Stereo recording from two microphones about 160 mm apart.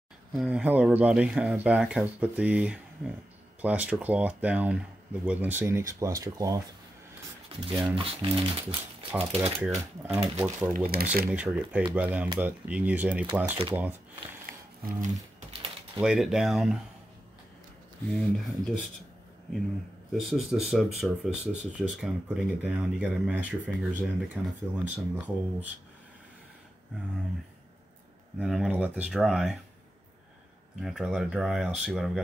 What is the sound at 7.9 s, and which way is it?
Speech, 35° right (ahead or behind).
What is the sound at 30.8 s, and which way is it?
Speech, centre (ahead or behind).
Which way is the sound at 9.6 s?
10° right (ahead or behind).